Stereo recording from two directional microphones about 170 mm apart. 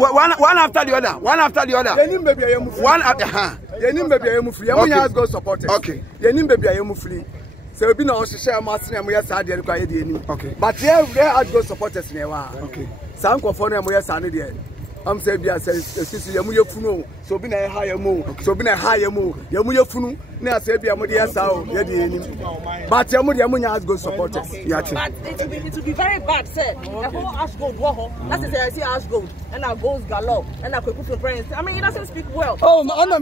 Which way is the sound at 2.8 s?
10° left (ahead or behind).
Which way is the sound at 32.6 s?
30° left (ahead or behind).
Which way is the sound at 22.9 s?
10° left (ahead or behind).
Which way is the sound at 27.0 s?
10° left (ahead or behind).